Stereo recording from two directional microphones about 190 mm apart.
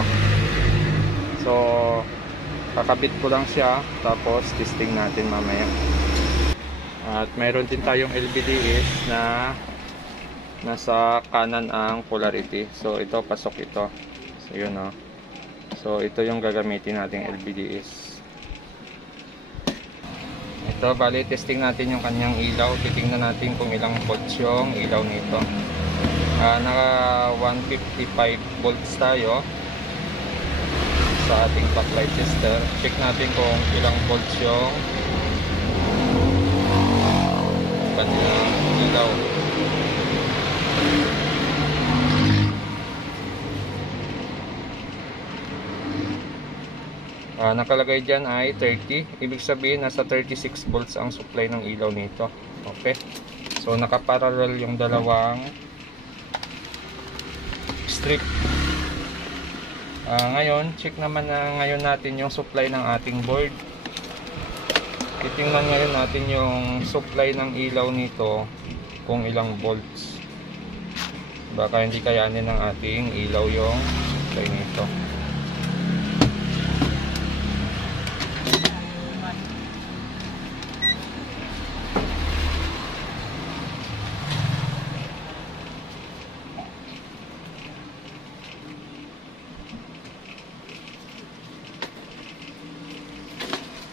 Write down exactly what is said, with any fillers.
So kakabit ko lang siya, tapos testing natin mamaya. At mayroon din tayong L B D S na nasa kanan ang polarity. So ito, pasok ito. So yun o. So ito yung gagamitin nating L B D S. Ito, bali testing natin yung kanyang ilaw. Titingnan natin kung ilang volts yung ilaw nito. Uh, naka one fifty-five volts tayo sa ating backlight tester. Check natin kung ilang volts yung kanyang ilaw. Uh, nakalagay dyan ay thirty. Ibig sabihin nasa thirty-six volts ang supply ng ilaw nito. Okay. So nakaparallel yung dalawang strip. Uh, ngayon, check naman na ngayon natin yung supply ng ating board. Titingnan ngayon natin yung supply ng ilaw nito kung ilang volts. Baka hindi kayanin ng ating ilaw yung supply nito.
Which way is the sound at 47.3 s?
25° right (ahead or behind).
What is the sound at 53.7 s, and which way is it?
Speech, 35° right (ahead or behind).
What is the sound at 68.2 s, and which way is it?
Speech, 30° right (ahead or behind).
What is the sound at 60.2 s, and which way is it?
Speech, 25° right (ahead or behind).